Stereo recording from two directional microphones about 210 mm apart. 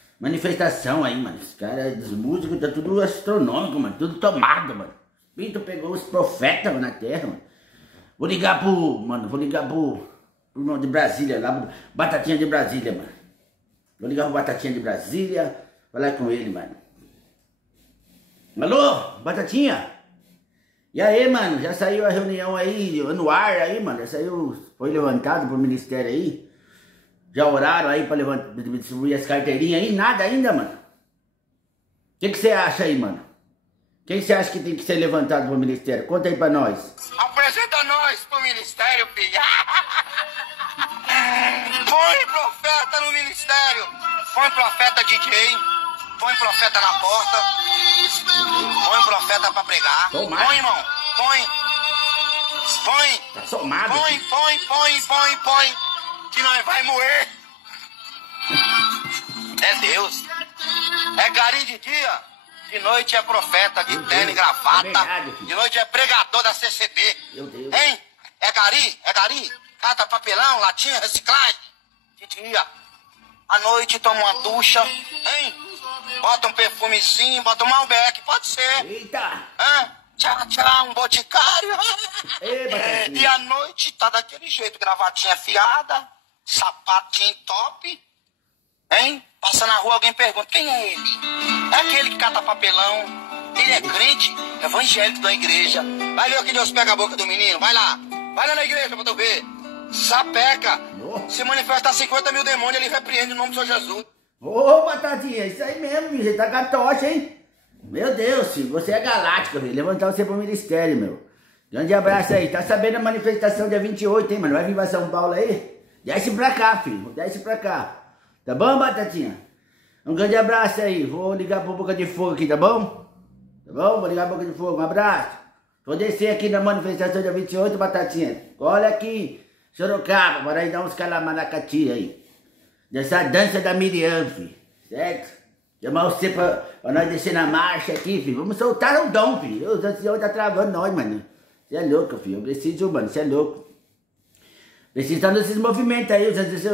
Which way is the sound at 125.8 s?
5° right (ahead or behind).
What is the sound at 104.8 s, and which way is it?
A man's voice, 10° right (ahead or behind).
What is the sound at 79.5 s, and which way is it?
Speech, 55° left (ahead or behind).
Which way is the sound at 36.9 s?
55° left (ahead or behind).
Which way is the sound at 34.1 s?
5° right (ahead or behind).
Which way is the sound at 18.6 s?
5° right (ahead or behind).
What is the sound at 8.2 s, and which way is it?
Speech, centre (ahead or behind).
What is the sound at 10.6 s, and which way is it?
Speech, 5° right (ahead or behind).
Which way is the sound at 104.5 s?
5° right (ahead or behind).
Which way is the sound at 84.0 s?
55° left (ahead or behind).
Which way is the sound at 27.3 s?
5° right (ahead or behind).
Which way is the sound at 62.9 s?
50° left (ahead or behind).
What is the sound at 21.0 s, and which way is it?
A man's voice, 5° right (ahead or behind).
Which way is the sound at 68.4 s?
55° left (ahead or behind).